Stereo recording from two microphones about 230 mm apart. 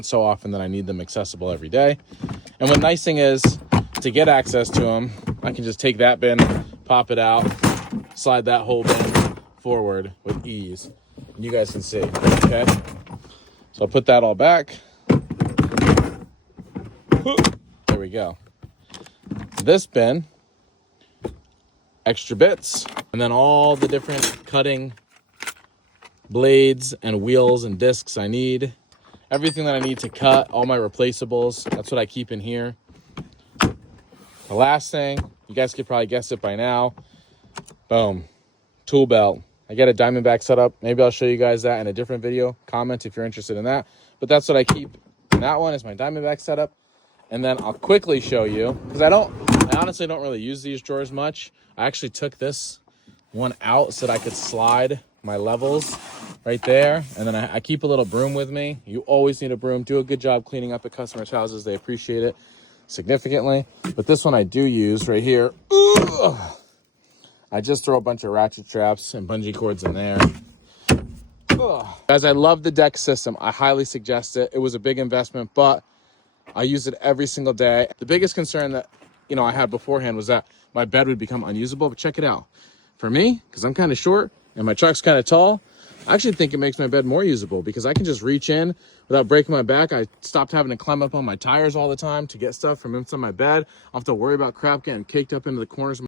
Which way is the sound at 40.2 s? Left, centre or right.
Centre.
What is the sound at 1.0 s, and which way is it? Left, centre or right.
Speech, right.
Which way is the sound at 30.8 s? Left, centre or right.
Right.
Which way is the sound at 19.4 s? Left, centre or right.
Centre.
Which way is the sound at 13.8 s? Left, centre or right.
Right.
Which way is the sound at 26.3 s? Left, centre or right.
Right.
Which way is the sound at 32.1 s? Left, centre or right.
Right.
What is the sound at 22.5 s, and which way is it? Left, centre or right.
Speech, centre.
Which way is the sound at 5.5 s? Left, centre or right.
Centre.